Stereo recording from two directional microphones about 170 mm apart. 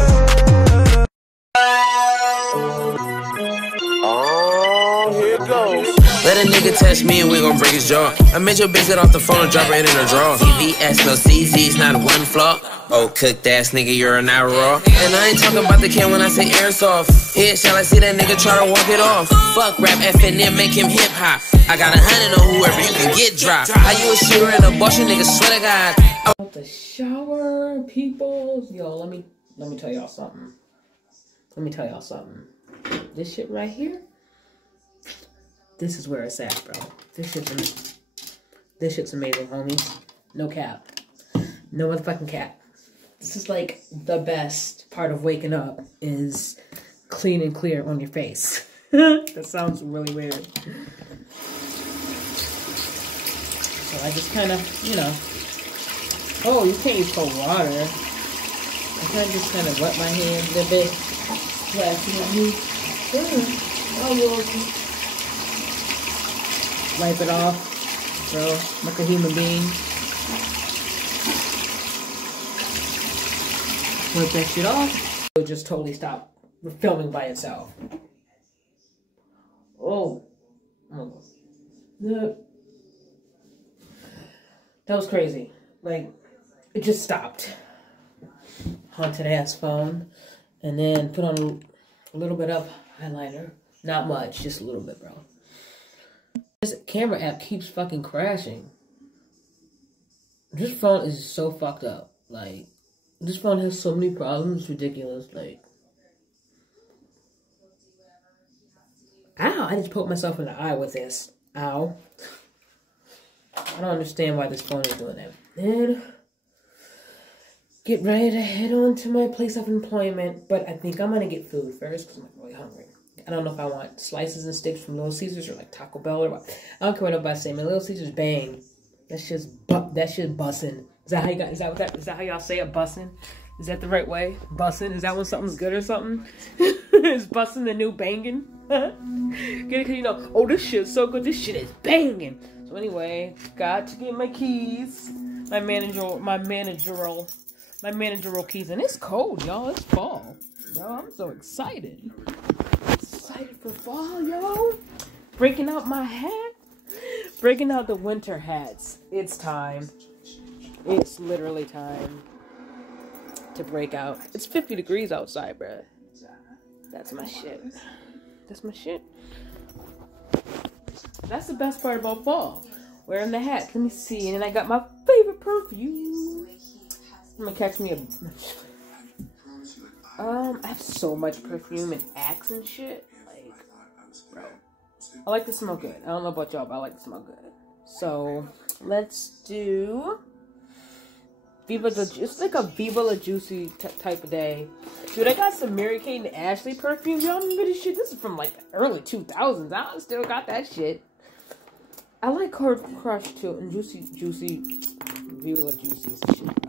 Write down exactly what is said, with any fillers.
Oh, here it goes. Let a nigga test me and we gon' break his jaw. I made your bitch get off the phone and drop her in her drawer. T V S, no C Z's, not one flaw. Oh, cooked ass nigga, you're not raw. And I ain't talking about the can when I say airsoft. Here, shall I see that nigga try to walk it off? Fuck rap, F N M, make him hip hop. I got a hundred on whoever, you can get dropped. How you a shooter and a boss, you nigga, swear to God. About the shower, people. Yo, let me, let me tell y'all something. Let me tell y'all something. This shit right here. This is where it's at, bro. This shit's amazing. This shit's amazing, homie. No cap. No motherfucking cap. This is like the best part of waking up is clean and clear on your face. That sounds really weird. So I just kind of, you know. Oh, you can't use cold water. I kind of just kind of wet my hands a bit. Splashy. Oh, wipe it off, bro, like a human being. Wipe that shit off. It'll just totally stop filming by itself. Oh. Oh. That was crazy. Like, it just stopped. Haunted ass phone. And then put on a little bit of highlighter. Not much, just a little bit, bro. This camera app keeps fucking crashing. This phone is so fucked up. Like, this phone has so many problems. It's ridiculous. Like, ow, I just poked myself in the eye with this. Ow. I don't understand why this phone is doing that. And get ready to head on to my place of employment. But I think I'm going to get food first because I'm like really hungry. I don't know if I want slices and sticks from Little Caesars or like Taco Bell or what. I don't care what nobody say. Man, Little Caesars bang. That's just bu that shit bussin'. Is that how you got? Is that what that? Is that how y'all say it? Bussin'? Is that the right way? Bussin'? Is that when something's good or something? Is bussin' the new bangin'? Get it? Cause you know, oh, this shit's so good. This shit is banging. So anyway, got to get my keys. My manager, my managerial, my managerial keys, and it's cold, y'all. It's fall, bro. I'm so excited. Excited for fall, yo. Breaking out my hat. Breaking out the winter hats. It's time. It's literally time to break out. It's fifty degrees outside, bruh. That's my shit. That's my shit. That's the best part about fall. Wearing the hat. Let me see. And then I got my favorite perfume. I'm gonna catch me a... Um, I have so much perfume and Axe and shit. Like, bro. I like to smell good. I don't know about y'all, but I like to smell good. So, let's do Viva the Juicy. It's like a Viva La Juicy type of day. Dude, I got some Mary Kate and Ashley perfume. Y'all remember this shit? This is from like the early two thousands. I still got that shit. I like Hard Crush too. And Juicy, Juicy, Viva La Juicy shit.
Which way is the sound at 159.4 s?
10° right (ahead or behind).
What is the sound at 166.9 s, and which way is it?
Speech, 10° right (ahead or behind).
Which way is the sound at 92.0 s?
15° left (ahead or behind).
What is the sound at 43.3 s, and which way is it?
Music, 5° left (ahead or behind).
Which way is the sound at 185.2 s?
15° left (ahead or behind).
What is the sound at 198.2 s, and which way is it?
Speech, 20° left (ahead or behind).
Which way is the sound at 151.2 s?
Centre (ahead or behind).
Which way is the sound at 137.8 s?
15° left (ahead or behind).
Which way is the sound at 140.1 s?
15° left (ahead or behind).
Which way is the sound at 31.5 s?
20° left (ahead or behind).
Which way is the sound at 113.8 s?
15° left (ahead or behind).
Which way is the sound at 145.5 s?
10° left (ahead or behind).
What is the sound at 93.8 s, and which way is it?
Speech, 10° left (ahead or behind).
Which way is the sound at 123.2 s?
10° left (ahead or behind).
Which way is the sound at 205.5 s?
20° left (ahead or behind).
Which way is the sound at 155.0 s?
Centre (ahead or behind).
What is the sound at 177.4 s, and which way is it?
Speech, 20° left (ahead or behind).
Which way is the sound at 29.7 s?
15° left (ahead or behind).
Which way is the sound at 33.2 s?
20° left (ahead or behind).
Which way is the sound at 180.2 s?
10° left (ahead or behind).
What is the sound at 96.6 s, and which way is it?
Speech, 25° left (ahead or behind).